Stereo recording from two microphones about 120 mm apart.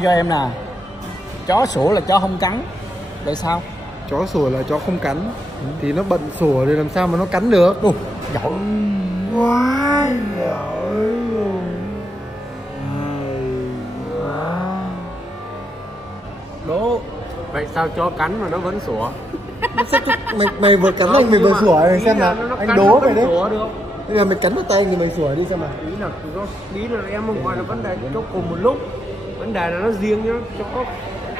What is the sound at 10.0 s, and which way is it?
Music, 25° left (ahead or behind).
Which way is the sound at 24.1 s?
45° right (ahead or behind).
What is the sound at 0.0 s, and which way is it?
A man's voice, 30° left (ahead or behind).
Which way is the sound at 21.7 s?
25° right (ahead or behind).